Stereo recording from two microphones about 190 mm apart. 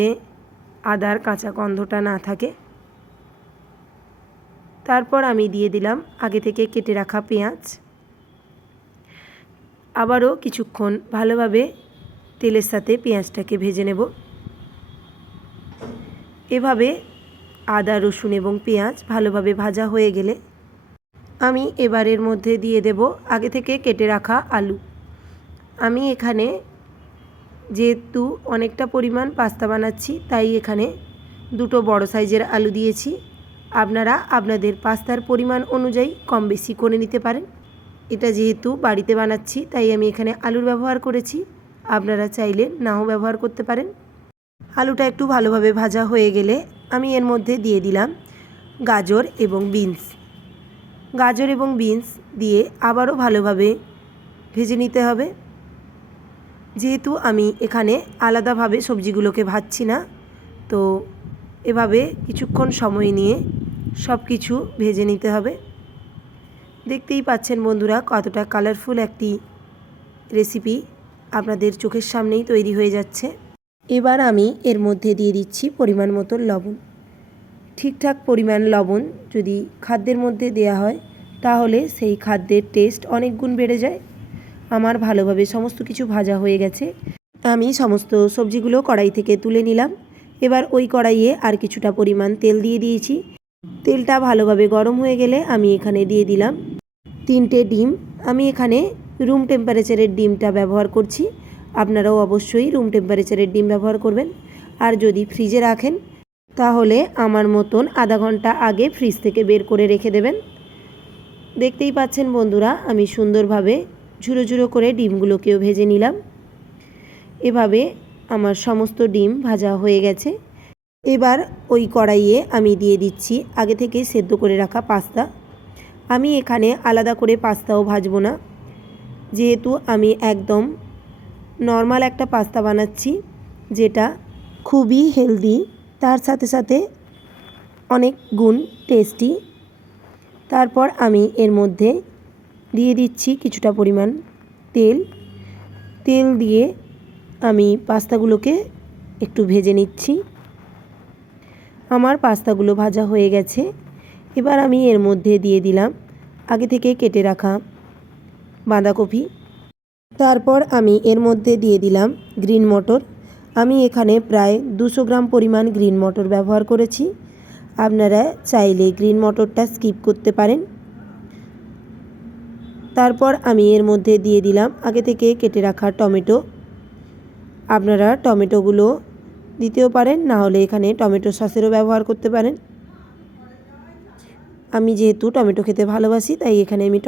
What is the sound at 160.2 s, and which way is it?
A woman's voice, 20° right (ahead or behind).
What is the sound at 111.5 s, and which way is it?
A woman's voice, 5° right (ahead or behind).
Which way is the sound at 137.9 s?
10° right (ahead or behind).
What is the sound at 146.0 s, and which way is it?
Speech, 10° right (ahead or behind).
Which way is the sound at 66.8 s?
10° right (ahead or behind).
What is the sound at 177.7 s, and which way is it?
A woman's voice, 5° right (ahead or behind).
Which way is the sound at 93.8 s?
15° right (ahead or behind).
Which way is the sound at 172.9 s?
5° right (ahead or behind).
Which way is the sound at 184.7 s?
5° right (ahead or behind).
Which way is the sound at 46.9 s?
10° right (ahead or behind).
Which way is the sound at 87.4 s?
20° right (ahead or behind).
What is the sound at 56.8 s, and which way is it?
A woman's voice, 10° right (ahead or behind).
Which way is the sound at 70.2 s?
15° right (ahead or behind).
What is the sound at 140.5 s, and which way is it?
Speech, 10° right (ahead or behind).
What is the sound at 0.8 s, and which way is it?
A woman's voice, 10° right (ahead or behind).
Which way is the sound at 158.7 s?
5° right (ahead or behind).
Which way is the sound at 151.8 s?
10° right (ahead or behind).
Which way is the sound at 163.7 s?
15° right (ahead or behind).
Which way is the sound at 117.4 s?
10° right (ahead or behind).